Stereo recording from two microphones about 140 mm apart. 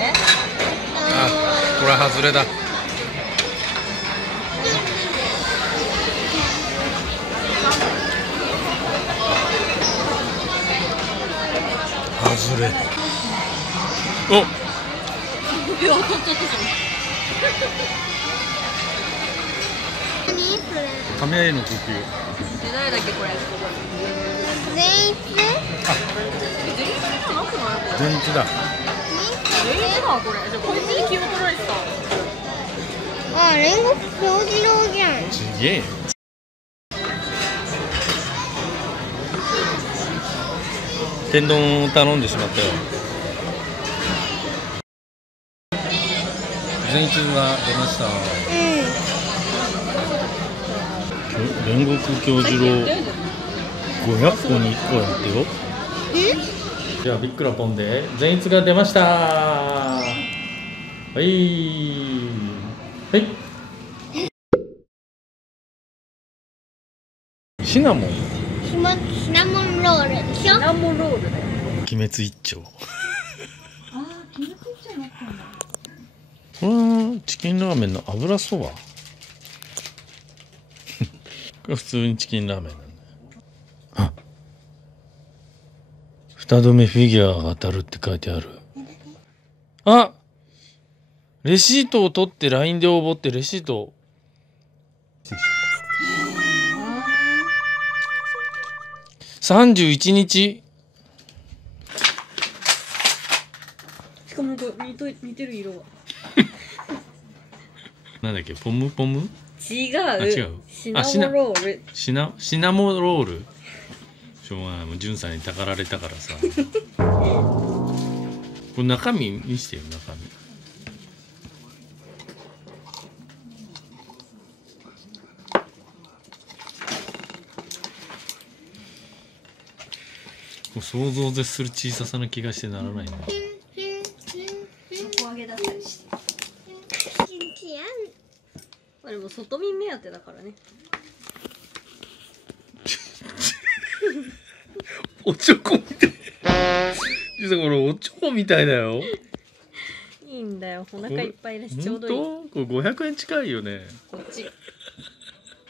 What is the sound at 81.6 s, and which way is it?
Speech, centre (ahead or behind).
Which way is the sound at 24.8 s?
65° left (ahead or behind).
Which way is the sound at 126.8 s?
25° right (ahead or behind).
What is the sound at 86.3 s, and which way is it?
Speech, 5° right (ahead or behind).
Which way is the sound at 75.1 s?
5° left (ahead or behind).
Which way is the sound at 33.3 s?
50° left (ahead or behind).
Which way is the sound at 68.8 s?
45° left (ahead or behind).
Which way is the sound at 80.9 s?
10° right (ahead or behind).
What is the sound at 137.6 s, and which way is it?
A child's voice, 15° right (ahead or behind).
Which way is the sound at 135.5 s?
20° right (ahead or behind).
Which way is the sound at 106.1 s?
5° left (ahead or behind).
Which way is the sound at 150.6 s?
15° right (ahead or behind).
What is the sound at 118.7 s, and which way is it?
Speech, centre (ahead or behind).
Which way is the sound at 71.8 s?
10° left (ahead or behind).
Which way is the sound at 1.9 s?
5° right (ahead or behind).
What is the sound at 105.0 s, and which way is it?
Speech, centre (ahead or behind).